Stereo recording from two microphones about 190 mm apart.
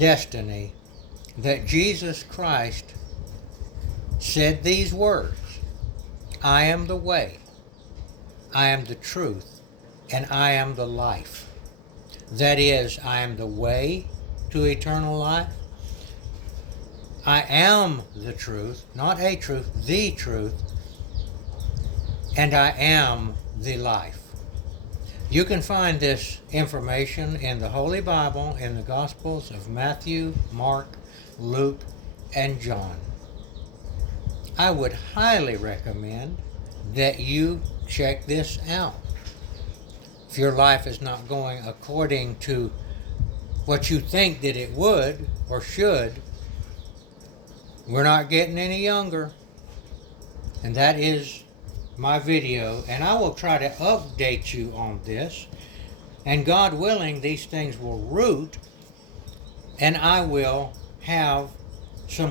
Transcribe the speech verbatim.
destiny that Jesus Christ said these words, I am the way, I am the truth, and I am the life. That is, I am the way to eternal life. I am the truth, not a truth, the truth, and I am the life. You can find this information in the Holy Bible, in the Gospels of Matthew, Mark, Luke, and John. I would highly recommend that you check this out. If your life is not going according to what you think that it would or should, we're not getting any younger. And that is my video, and I will try to update you on this, and God willing, these things will root, and I will have some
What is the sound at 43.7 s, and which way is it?
Speech, 55° right (ahead or behind).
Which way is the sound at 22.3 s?
50° right (ahead or behind).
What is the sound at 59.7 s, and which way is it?
Speech, 50° right (ahead or behind).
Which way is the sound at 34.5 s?
60° right (ahead or behind).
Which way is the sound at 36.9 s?
55° right (ahead or behind).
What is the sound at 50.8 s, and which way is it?
Speech, 55° right (ahead or behind).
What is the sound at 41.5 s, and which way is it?
Speech, 55° right (ahead or behind).